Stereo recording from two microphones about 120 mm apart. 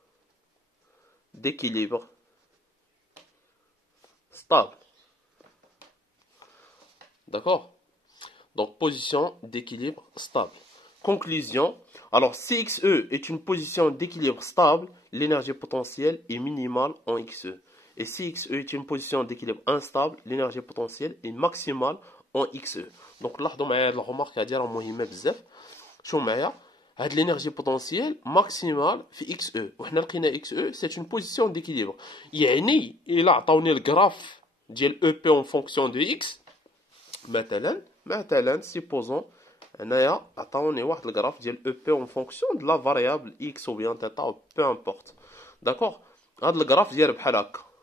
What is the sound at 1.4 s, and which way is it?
Speech, 25° left (ahead or behind).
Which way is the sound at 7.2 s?
45° left (ahead or behind).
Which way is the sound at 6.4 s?
30° left (ahead or behind).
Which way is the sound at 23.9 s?
40° left (ahead or behind).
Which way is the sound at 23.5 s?
45° left (ahead or behind).